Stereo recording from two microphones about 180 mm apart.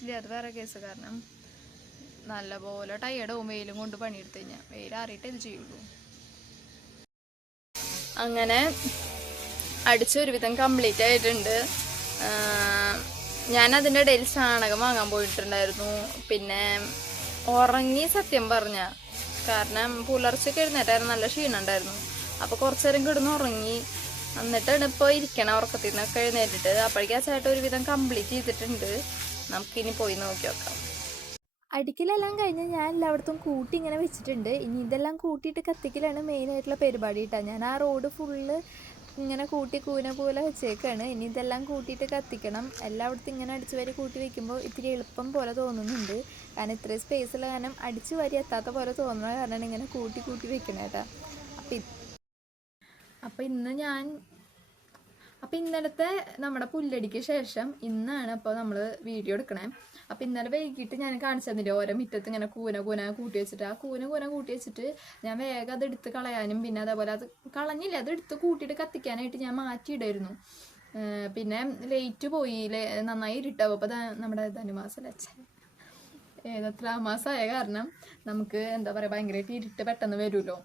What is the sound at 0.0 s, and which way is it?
Speech, 10° left (ahead or behind).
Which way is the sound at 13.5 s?
Centre (ahead or behind).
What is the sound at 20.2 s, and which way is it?
Speech, 5° left (ahead or behind).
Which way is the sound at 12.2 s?
Centre (ahead or behind).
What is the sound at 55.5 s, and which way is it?
Speech, centre (ahead or behind).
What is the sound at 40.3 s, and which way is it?
Speech, 15° right (ahead or behind).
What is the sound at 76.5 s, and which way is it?
Speech, 5° left (ahead or behind).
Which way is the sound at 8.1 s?
Centre (ahead or behind).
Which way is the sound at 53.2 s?
Centre (ahead or behind).